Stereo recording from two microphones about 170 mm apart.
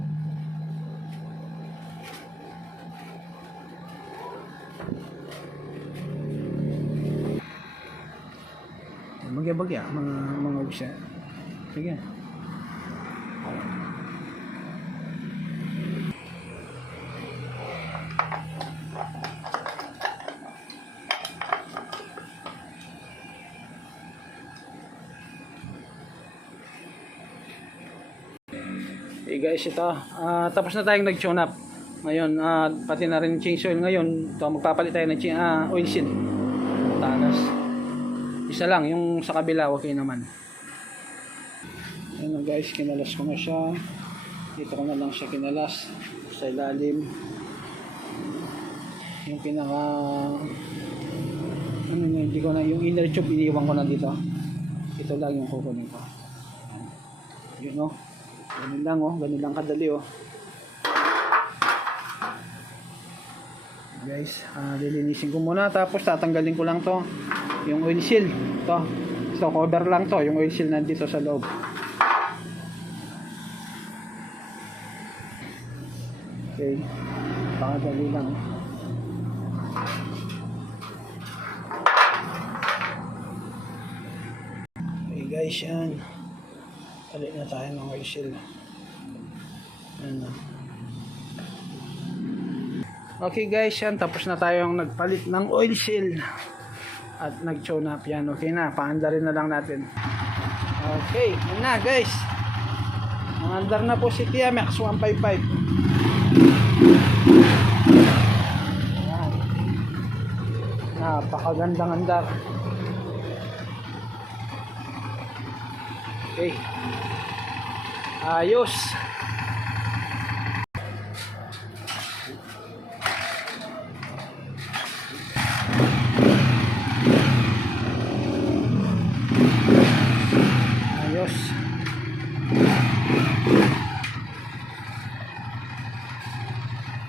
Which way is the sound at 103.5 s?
Centre (ahead or behind).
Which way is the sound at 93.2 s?
Centre (ahead or behind).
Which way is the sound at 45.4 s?
40° right (ahead or behind).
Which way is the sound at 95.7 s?
10° left (ahead or behind).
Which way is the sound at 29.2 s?
5° right (ahead or behind).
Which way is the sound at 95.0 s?
20° left (ahead or behind).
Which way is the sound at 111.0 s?
Centre (ahead or behind).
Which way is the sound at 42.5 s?
30° right (ahead or behind).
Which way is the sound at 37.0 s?
5° right (ahead or behind).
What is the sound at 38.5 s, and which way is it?
Speech, centre (ahead or behind).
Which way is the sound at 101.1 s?
5° left (ahead or behind).